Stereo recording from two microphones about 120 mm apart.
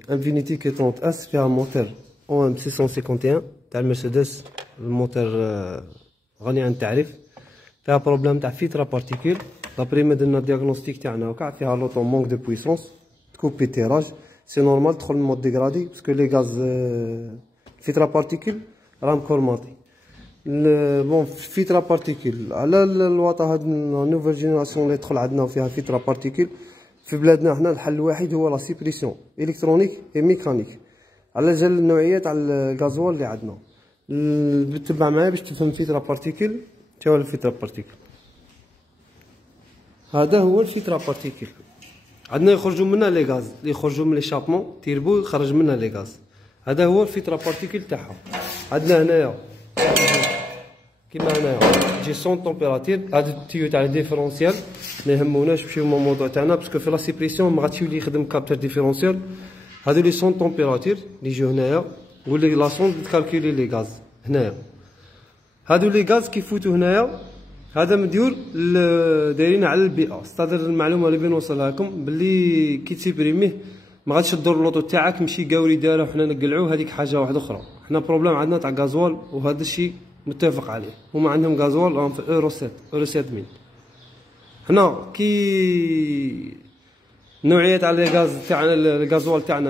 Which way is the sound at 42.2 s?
Centre (ahead or behind).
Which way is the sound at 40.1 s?
50° right (ahead or behind).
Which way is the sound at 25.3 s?
15° right (ahead or behind).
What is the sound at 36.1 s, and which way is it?
A man's voice, 20° right (ahead or behind).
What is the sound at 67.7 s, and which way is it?
A man's voice, 20° right (ahead or behind).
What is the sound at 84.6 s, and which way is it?
A man's voice, 30° right (ahead or behind).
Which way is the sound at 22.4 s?
30° right (ahead or behind).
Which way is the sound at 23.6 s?
35° right (ahead or behind).